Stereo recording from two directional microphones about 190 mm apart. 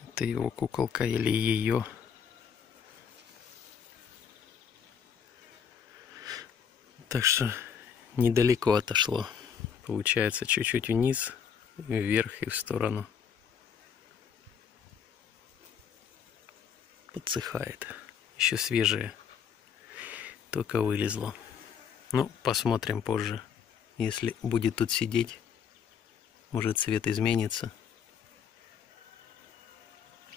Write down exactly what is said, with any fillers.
Это его куколка или ее. Так что недалеко отошло. Получается чуть-чуть вниз, вверх и в сторону. Подсыхает. Еще свежее. Только вылезло. Ну, посмотрим позже. Если будет тут сидеть, может цвет изменится.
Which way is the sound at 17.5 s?
10° right (ahead or behind).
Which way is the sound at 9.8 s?
5° right (ahead or behind).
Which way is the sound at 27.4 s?
25° left (ahead or behind).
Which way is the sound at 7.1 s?
15° right (ahead or behind).